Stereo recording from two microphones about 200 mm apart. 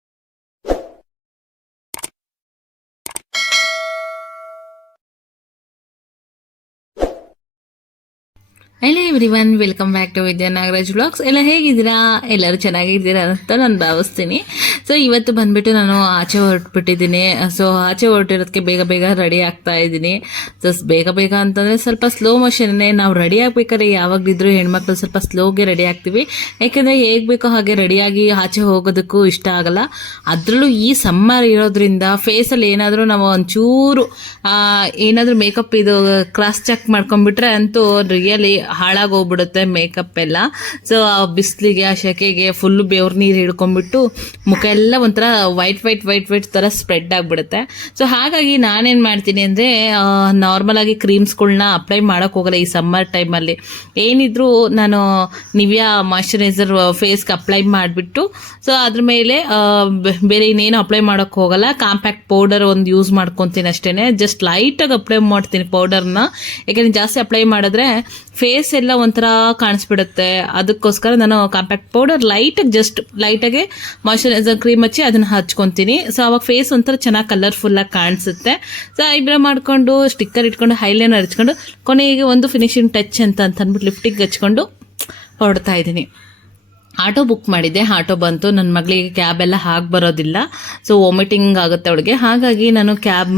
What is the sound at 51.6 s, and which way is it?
Speech, 20° left (ahead or behind).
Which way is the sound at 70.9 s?
15° left (ahead or behind).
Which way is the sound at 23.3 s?
25° left (ahead or behind).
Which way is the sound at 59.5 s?
20° left (ahead or behind).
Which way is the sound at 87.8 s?
15° left (ahead or behind).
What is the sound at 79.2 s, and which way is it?
A woman's voice, 10° left (ahead or behind).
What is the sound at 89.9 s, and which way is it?
A woman's voice, 10° left (ahead or behind).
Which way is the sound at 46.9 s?
15° left (ahead or behind).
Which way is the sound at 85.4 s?
20° left (ahead or behind).